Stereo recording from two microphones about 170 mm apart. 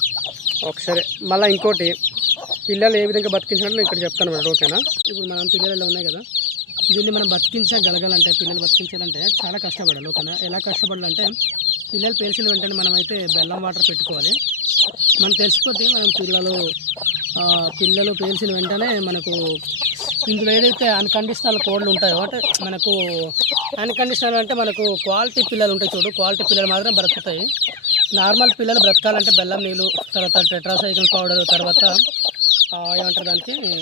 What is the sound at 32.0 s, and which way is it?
Speech, 20° right (ahead or behind).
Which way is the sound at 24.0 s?
35° right (ahead or behind).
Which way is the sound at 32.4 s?
25° right (ahead or behind).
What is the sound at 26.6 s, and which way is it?
Speech, 50° right (ahead or behind).